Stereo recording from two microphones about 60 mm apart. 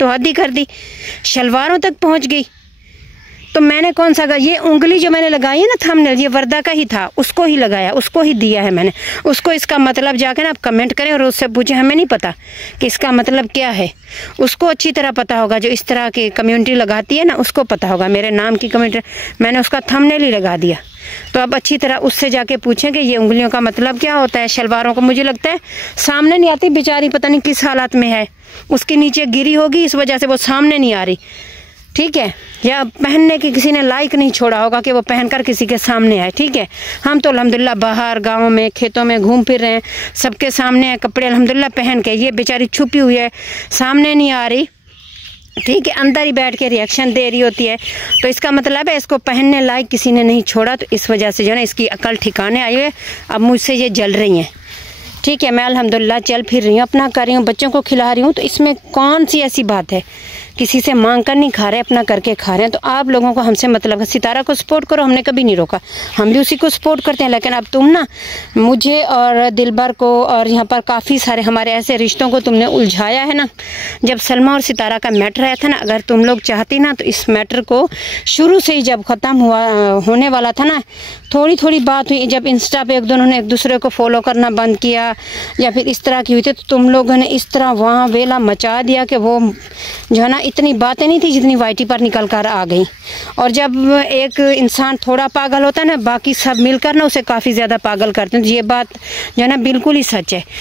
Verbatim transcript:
तो हद ही कर दी, शलवारों तक पहुंच गई। तो मैंने कौन सा, ये उंगली जो मैंने लगाई है ना थंबनेल, ये वर्दा का ही था, उसको ही लगाया, उसको ही दिया है मैंने उसको। इसका मतलब जाके ना आप कमेंट करें और उससे पूछें, हमें नहीं पता कि इसका मतलब क्या है, उसको अच्छी तरह पता होगा। जो इस तरह की कम्युनिटी लगाती है ना उसको पता होगा, मेरे नाम की कम्युनिटी, मैंने उसका थंबनेल ही लगा दिया। तो अब अच्छी तरह उससे जाके पूछें कि ये उंगलियों का मतलब क्या होता है। शलवारों को मुझे लगता है सामने नहीं आती, बेचारी पता नहीं किस हालात में है, उसके नीचे गिरी होगी, इस वजह से वो सामने नहीं आ रही, ठीक है। या पहनने की किसी ने लाइक नहीं छोड़ा होगा कि वो पहनकर किसी के सामने आए, ठीक है। हम तो अल्हम्दुलिल्लाह बाहर गाँव में खेतों में घूम फिर रहे हैं, सबके सामने है कपड़े अल्हम्दुलिल्लाह पहन के। ये बेचारी छुपी हुई है, सामने नहीं आ रही, ठीक है, अंदर ही बैठ के रिएक्शन दे रही होती है। तो इसका मतलब है इसको पहनने लायक किसी ने नहीं छोड़ा, तो इस वजह से जो है ना इसकी अकल ठिकाने आई है। अब मुझसे ये जल रही हैं, ठीक है। मैं अल्हम्दुलिल्लाह चल फिर रही हूँ, अपना कर रही हूँ, बच्चों को खिला रही हूँ, तो इसमें कौन सी ऐसी बात है, किसी से मांग कर नहीं खा रहे, अपना करके खा रहे हैं। तो आप लोगों को हमसे मतलब है, सितारा को सपोर्ट करो, हमने कभी नहीं रोका, हम भी उसी को सपोर्ट करते हैं। लेकिन अब तुम ना मुझे और दिलबर को और यहाँ पर काफ़ी सारे हमारे ऐसे रिश्तों को तुमने उलझाया है ना। जब सलमा और सितारा का मैटर आया था ना, अगर तुम लोग चाहती ना तो इस मैटर को शुरू से ही जब ख़त्म हुआ होने वाला था ना, थोड़ी थोड़ी बात हुई, जब इंस्टा पे एक दोनों ने एक दूसरे को फॉलो करना बंद किया या फिर इस तरह की हुई थी, तो तुम लोगों ने इस तरह वहाँ वेला मचा दिया कि वो जो है ना इतनी बातें नहीं थी जितनी वाईटी पर निकल कर आ गई। और जब एक इंसान थोड़ा पागल होता है ना, बाकी सब मिलकर ना उसे काफ़ी ज़्यादा पागल करते हैं। तो ये बात जो है ना बिल्कुल ही सच है।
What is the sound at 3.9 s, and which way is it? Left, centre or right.
Speech, left.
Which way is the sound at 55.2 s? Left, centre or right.
Left.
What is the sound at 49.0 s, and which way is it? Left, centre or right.
Speech, left.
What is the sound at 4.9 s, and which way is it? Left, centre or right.
Speech, left.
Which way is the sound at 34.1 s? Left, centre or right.
Left.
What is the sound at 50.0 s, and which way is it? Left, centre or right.
Speech, left.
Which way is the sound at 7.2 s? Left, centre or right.
Left.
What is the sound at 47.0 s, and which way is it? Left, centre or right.
Speech, left.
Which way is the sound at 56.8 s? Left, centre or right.
Left.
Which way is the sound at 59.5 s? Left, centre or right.
Left.